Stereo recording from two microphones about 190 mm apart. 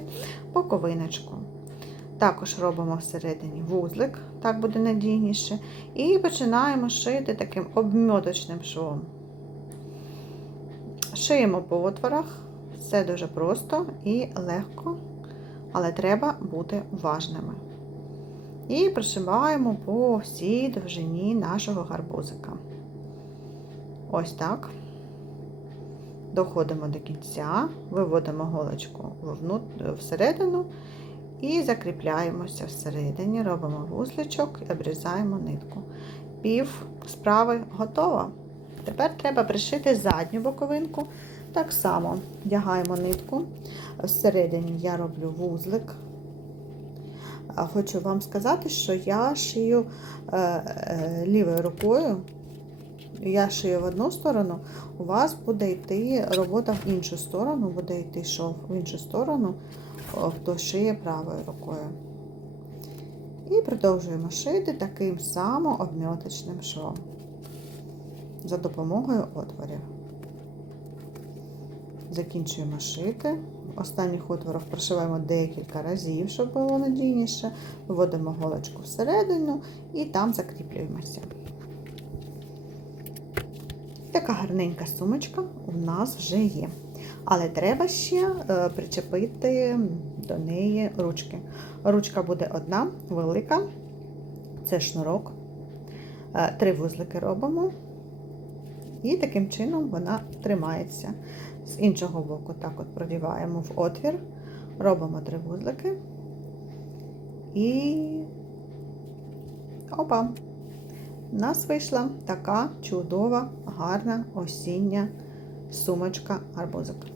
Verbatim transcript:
боковиночку. Також робимо всередині вузлик, так буде надійніше, і починаємо шити таким обмоточним швом. Шиємо по отворах, все дуже просто і легко, але треба бути уважними. І прошиваємо по всій довжині нашого гарбузика. Ось так. Доходимо до кінця, виводимо голочку всередину і закріпляємося всередині, робимо вузличок і обрізаємо нитку. Пів справи готово. Тепер треба пришити задню боковинку. Так само вдягаємо нитку. Всередині я роблю вузлик. Хочу вам сказати, що я шию лівою рукою. Я шию в одну сторону, у вас буде йти робота в іншу сторону, буде йти шов в іншу сторону, хто шиє правою рукою. І продовжуємо шити таким самим обмоточним швом за допомогою отворів. Закінчуємо шити. В останніх отворах прошиваємо декілька разів, щоб було надійніше. Вводимо голочку всередину і там закріплюємося. Така гарненька сумочка у нас вже є. Але треба ще причепити до неї ручки. Ручка буде одна, велика. Це шнурок. Три вузлики робимо. І таким чином вона тримається. З іншого боку так от продіваємо в отвір, робимо три вузлики і опа! У нас вийшла така чудова, гарна осіння сумочка-гарбузик.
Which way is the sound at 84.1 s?
10° right (ahead or behind).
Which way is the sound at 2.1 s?
5° left (ahead or behind).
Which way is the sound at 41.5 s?
20° right (ahead or behind).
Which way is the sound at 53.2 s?
15° right (ahead or behind).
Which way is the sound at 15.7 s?
5° left (ahead or behind).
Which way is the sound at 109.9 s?
10° right (ahead or behind).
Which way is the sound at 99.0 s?
10° right (ahead or behind).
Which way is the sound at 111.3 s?
10° right (ahead or behind).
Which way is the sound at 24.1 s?
5° left (ahead or behind).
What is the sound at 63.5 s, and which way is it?
A woman's voice, 20° right (ahead or behind).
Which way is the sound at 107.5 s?
10° right (ahead or behind).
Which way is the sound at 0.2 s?
10° left (ahead or behind).